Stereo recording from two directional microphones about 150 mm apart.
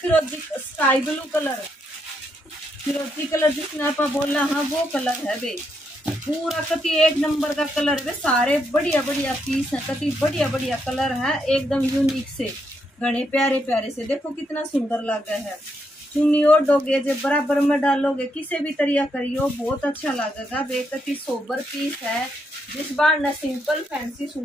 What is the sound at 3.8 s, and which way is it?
Speech, 10° left (ahead or behind).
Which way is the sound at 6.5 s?
5° left (ahead or behind).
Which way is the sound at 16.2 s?
10° left (ahead or behind).